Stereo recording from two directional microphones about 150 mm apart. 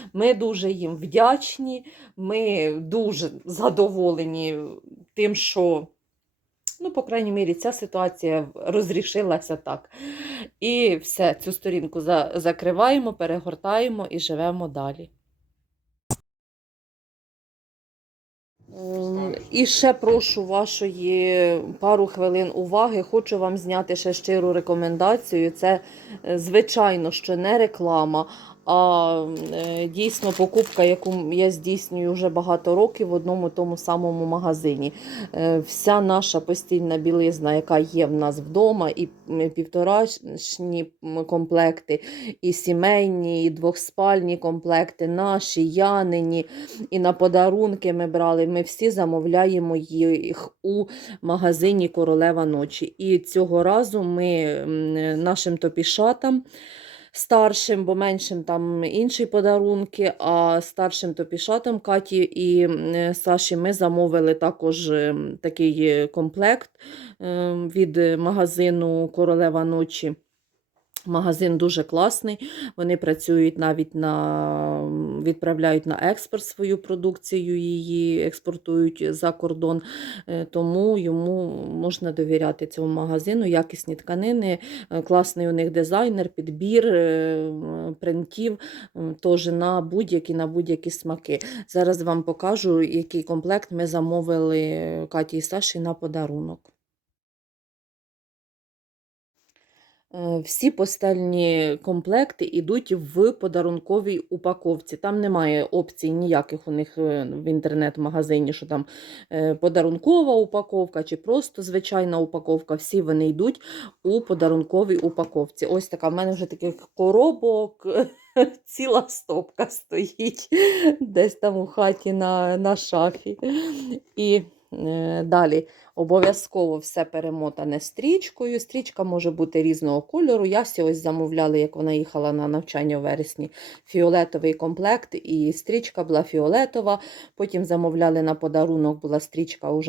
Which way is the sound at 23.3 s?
15° right (ahead or behind).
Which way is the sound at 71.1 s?
45° right (ahead or behind).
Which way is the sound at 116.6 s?
20° right (ahead or behind).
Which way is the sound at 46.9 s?
30° right (ahead or behind).